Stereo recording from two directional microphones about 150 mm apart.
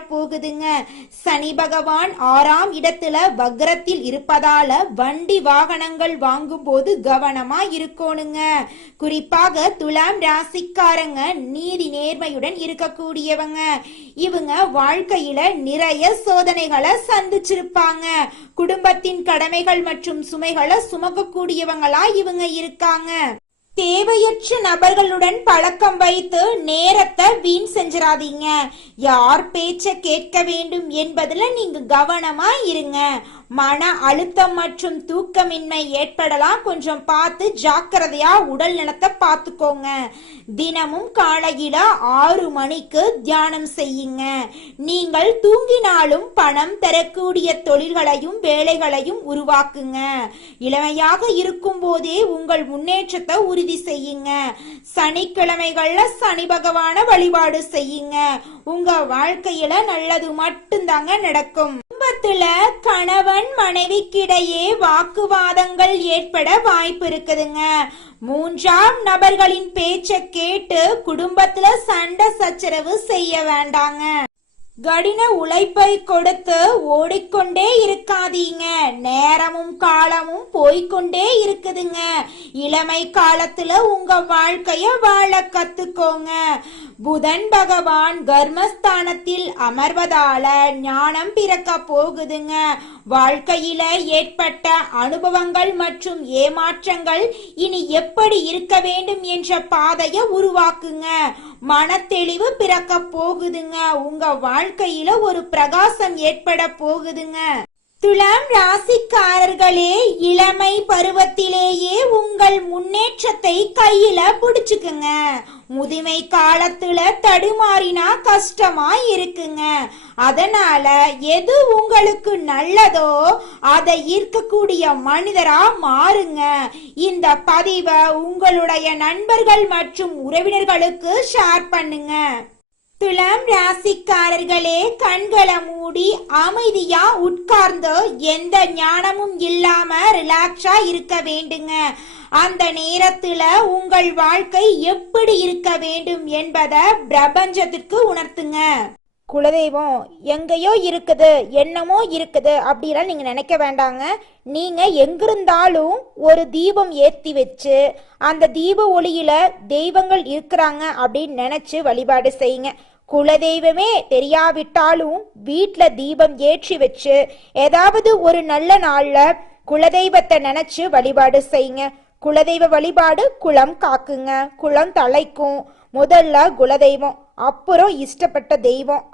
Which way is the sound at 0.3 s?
50° left (ahead or behind).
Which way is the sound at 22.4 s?
50° left (ahead or behind).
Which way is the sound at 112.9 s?
45° left (ahead or behind).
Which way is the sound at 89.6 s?
40° left (ahead or behind).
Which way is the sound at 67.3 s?
50° left (ahead or behind).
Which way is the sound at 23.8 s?
35° left (ahead or behind).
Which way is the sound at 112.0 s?
40° left (ahead or behind).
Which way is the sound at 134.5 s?
45° left (ahead or behind).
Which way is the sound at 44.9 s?
40° left (ahead or behind).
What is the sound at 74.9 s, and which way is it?
A child's voice, 35° left (ahead or behind).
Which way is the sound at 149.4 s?
Centre (ahead or behind).